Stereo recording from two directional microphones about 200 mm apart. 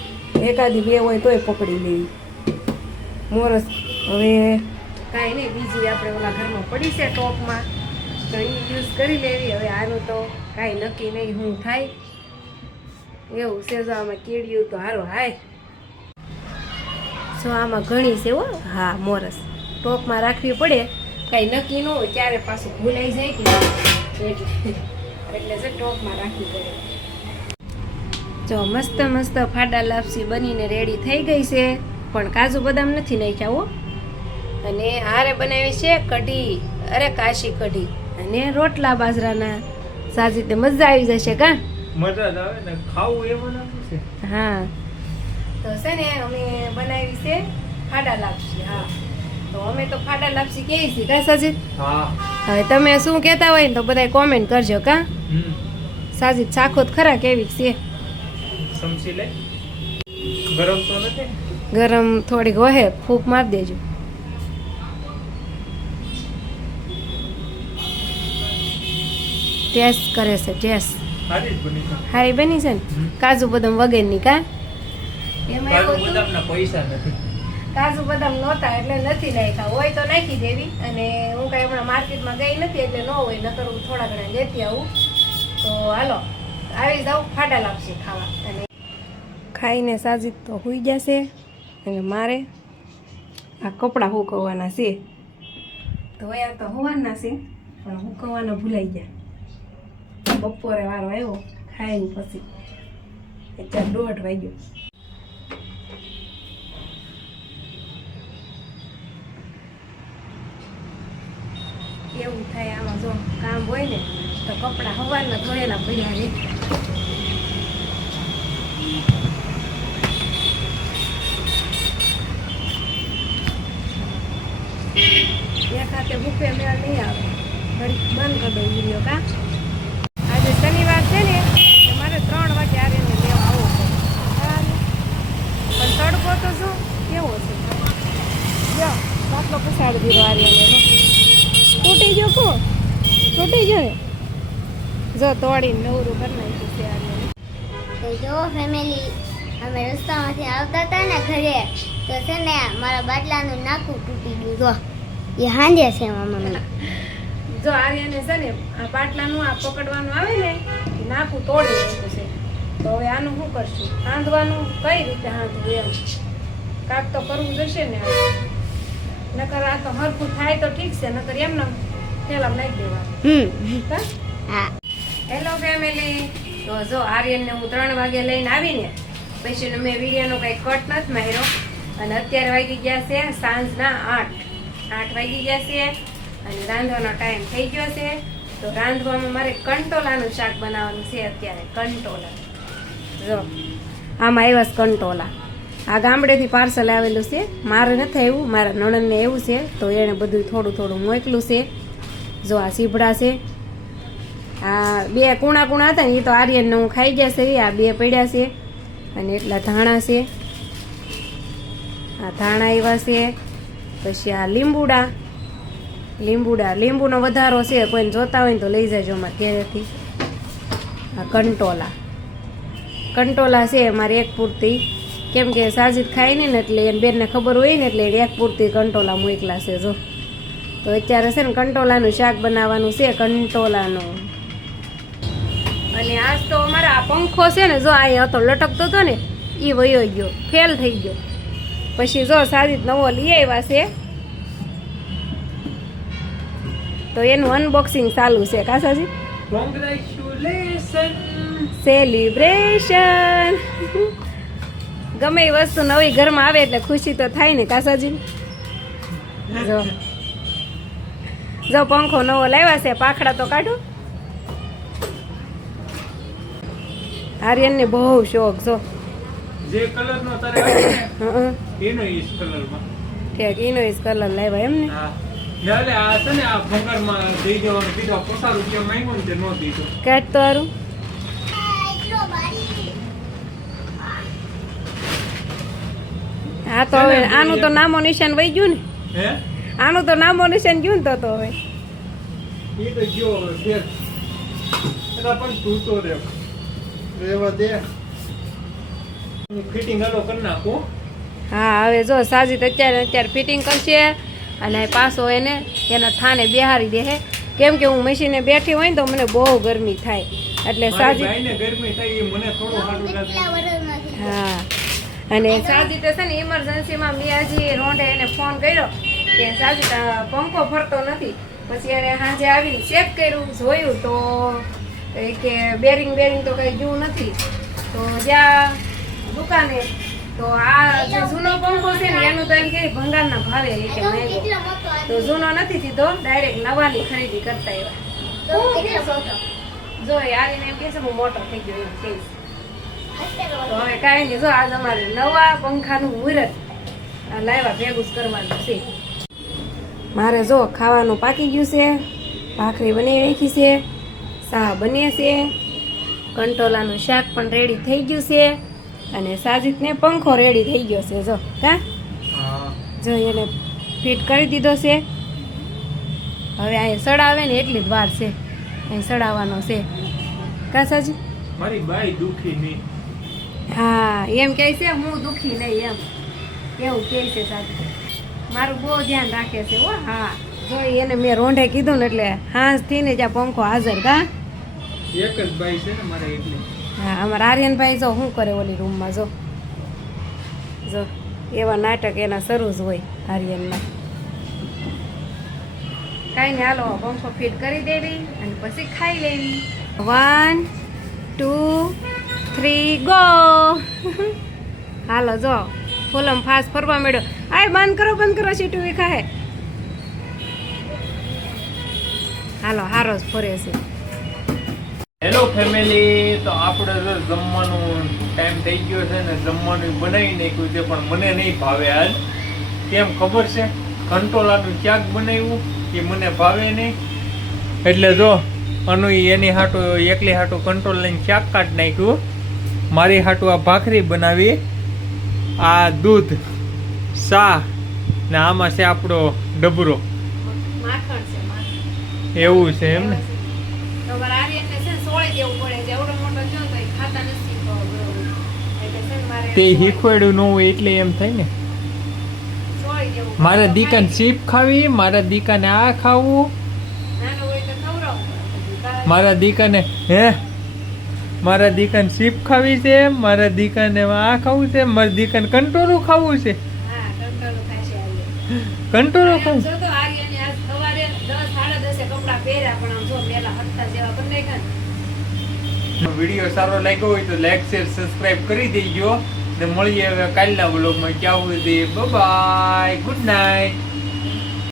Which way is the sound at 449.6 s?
20° left (ahead or behind).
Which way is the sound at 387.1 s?
5° left (ahead or behind).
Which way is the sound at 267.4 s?
10° left (ahead or behind).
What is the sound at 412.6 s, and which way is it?
A woman's voice, 5° left (ahead or behind).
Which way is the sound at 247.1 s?
10° left (ahead or behind).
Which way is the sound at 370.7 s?
15° left (ahead or behind).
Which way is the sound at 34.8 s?
Centre (ahead or behind).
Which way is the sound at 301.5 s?
Centre (ahead or behind).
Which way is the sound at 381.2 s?
15° left (ahead or behind).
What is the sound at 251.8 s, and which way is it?
A woman's voice, 10° left (ahead or behind).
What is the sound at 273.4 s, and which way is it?
A woman's voice, 10° left (ahead or behind).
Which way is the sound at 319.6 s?
10° right (ahead or behind).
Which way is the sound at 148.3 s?
Centre (ahead or behind).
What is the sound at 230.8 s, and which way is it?
A woman's voice, 15° left (ahead or behind).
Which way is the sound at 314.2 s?
Centre (ahead or behind).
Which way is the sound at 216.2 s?
15° left (ahead or behind).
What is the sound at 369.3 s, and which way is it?
A woman's voice, centre (ahead or behind).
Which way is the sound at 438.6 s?
5° right (ahead or behind).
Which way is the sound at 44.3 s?
10° right (ahead or behind).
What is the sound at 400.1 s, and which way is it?
Female singing, 10° left (ahead or behind).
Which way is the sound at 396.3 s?
5° right (ahead or behind).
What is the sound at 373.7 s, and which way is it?
A woman's voice, 5° left (ahead or behind).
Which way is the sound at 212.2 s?
15° left (ahead or behind).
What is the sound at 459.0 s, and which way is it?
Speech, 25° left (ahead or behind).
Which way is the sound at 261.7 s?
10° left (ahead or behind).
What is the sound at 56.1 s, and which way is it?
A woman's voice, 5° right (ahead or behind).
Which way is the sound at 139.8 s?
45° left (ahead or behind).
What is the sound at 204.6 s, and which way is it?
A woman's voice, 20° left (ahead or behind).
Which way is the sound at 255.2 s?
10° left (ahead or behind).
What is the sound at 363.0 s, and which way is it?
A woman's voice, 10° left (ahead or behind).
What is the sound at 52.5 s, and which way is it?
A woman's voice, 5° right (ahead or behind).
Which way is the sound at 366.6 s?
Centre (ahead or behind).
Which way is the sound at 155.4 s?
10° left (ahead or behind).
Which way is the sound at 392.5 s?
10° left (ahead or behind).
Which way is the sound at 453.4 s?
20° left (ahead or behind).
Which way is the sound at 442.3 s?
5° right (ahead or behind).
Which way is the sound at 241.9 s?
5° left (ahead or behind).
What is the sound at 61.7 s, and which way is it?
Speech, 5° right (ahead or behind).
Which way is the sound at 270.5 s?
10° left (ahead or behind).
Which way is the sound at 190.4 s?
Centre (ahead or behind).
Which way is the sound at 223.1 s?
15° left (ahead or behind).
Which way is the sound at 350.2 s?
15° left (ahead or behind).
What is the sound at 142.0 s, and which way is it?
Speech, 20° right (ahead or behind).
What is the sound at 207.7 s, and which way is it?
A woman's voice, 15° left (ahead or behind).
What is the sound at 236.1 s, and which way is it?
A woman's voice, 5° right (ahead or behind).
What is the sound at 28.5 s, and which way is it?
A woman's voice, centre (ahead or behind).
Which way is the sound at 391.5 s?
10° left (ahead or behind).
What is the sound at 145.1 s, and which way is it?
Speech, 20° right (ahead or behind).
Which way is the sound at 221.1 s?
15° left (ahead or behind).